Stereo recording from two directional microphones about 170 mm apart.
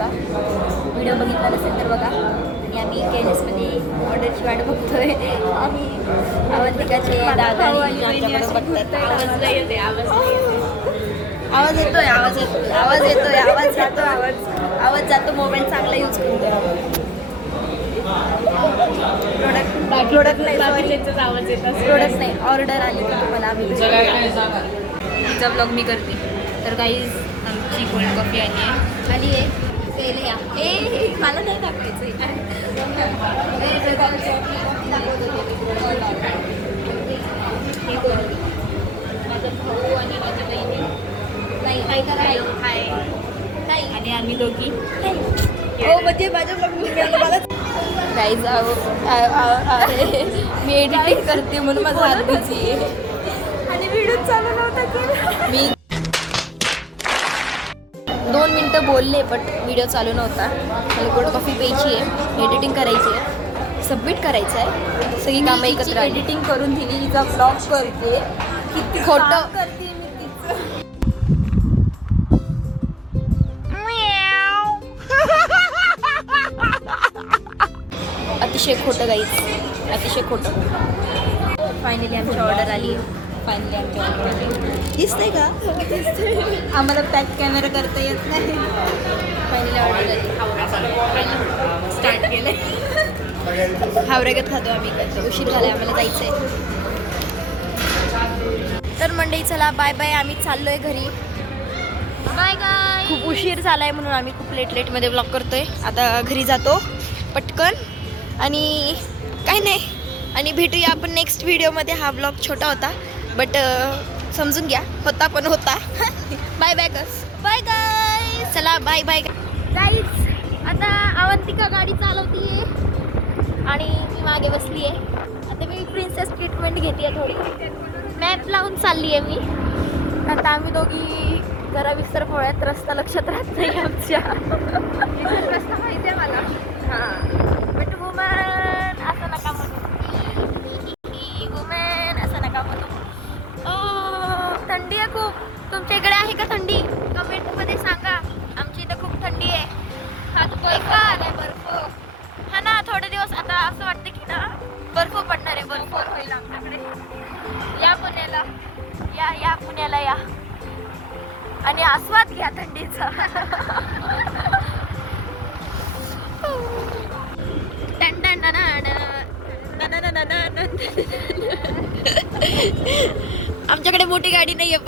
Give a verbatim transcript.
Video बघितला नसेल तर बघा. आणि आम्ही केनेसमध्ये ऑर्डरची वाट बघतोय. आम्ही अवंतिकाचे दादा बघतात. आवाज येते आवाज आवाज येतोय आवाज येतोय आवाज येतोय आवाज जातो आवाज आवाज जातो. मोबाईल चांगला यूज करतो. प्रोडक्ट प्रोडक्ट नाही आवाज येतात. प्रोडक्ट नाही ऑर्डर आली तर तुम्हाला आम्ही तिचा ब्लॉग मी करते. तर गाईज आमची कोल्ड कॉफी आली आहे आली आहे. या ए मला नाही दाखवायचं माझा भाऊ आणि माझी बहिणी नाही काय काय हाय काय आणि आम्ही दोघी हो म्हणजे माझ्या मला गाईज मी एडिटिंग करते म्हणून माझा हात बिझी आहे आणि व्हिडिओ चालू नव्हता केला. मी दोन मिनटं बोलले बट व्हिडिओ चालू नव्हता. मला कोल्ड कॉफी प्यायची आहे, एडिटिंग करायची आहे, सबमिट करायचं आहे. सगळी कामं एकत्र एडिटिंग करून दिली. हिचा ब्लॉग करते किती खोटं करते मी तिचं. अतिशय खोटं गाईच अतिशय खोटं. फायनली आमची ऑर्डर आली. फायनली आमची ऑर्डर आली. दिसतंय का आम्हाला पॅक कॅमेरा करता येत नाही. फायनली ऑर्डर आली. स्टार्ट केलं हावरेगत खातो आम्ही. करतो उशीर झाला आहे आम्हाला जायचं आहे. तर मंडळी चला बाय बाय. आम्ही चाललो आहे घरी. Bye bye. खूप उशीर झाला आहे म्हणून आम्ही खूप लेट लेटमध्ये ब्लॉग करतो आहे. आता घरी जातो पटकन आणि काही नाही. आणि भेटूया आपण नेक्स्ट व्हिडिओमध्ये. हा ब्लॉग छोटा होता बट समजून घ्या होता पण होता. बाय बाय गस बाय गाय. चला बाय बाय गाईज. आता अवंतिका गाडी चालवतीये आणि मी मागे बसली आहे. आता मी प्रिन्सेस ट्रीटमेंट घेते आहे. थोडी मॅप लावून चालली आहे मी. आता आम्ही दोघी जरा विस्तर पोळ्यात. रस्ता लक्षात राहत नाही आमच्या. रस्ता माहिती आहे मला. हां बट वुमन असं नका म्हणू. वुमन असं नका म्हणू. थंडी आहे खूप. तुमच्या इकडे आहे का थंडी? कमेंटमध्ये सांगा. आमची इथं खूप थंडी आहे. हात बर्फ आलाय बर्फ. हा ना थोडे दिवस आता असं वाटतं की ना बर्फ पडणार आहे. बर्फ होईल आमच्याकडे. या पुण्याला या या पुण्याला या आणि आस्वाद घ्या थंडीचा. आमच्याकडे मोठी गाडी नाही आहे.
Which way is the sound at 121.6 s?
25° right (ahead or behind).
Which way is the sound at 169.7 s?
90° left.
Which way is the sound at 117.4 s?
15° left (ahead or behind).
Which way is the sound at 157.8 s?
90° left.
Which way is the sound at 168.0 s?
65° left (ahead or behind).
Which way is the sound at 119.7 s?
15° left (ahead or behind).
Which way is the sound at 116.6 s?
25° right (ahead or behind).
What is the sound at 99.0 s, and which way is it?
A woman's voice, centre (ahead or behind).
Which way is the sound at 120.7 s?
5° left (ahead or behind).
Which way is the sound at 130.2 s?
15° left (ahead or behind).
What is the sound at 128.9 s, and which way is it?
Speech, 30° right (ahead or behind).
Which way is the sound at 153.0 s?
Centre (ahead or behind).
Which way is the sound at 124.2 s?
25° left (ahead or behind).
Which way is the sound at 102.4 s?
20° left (ahead or behind).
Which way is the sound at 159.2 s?
10° right (ahead or behind).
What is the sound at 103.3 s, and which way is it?
Speech, 5° left (ahead or behind).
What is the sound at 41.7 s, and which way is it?
A woman's voice, 40° right (ahead or behind).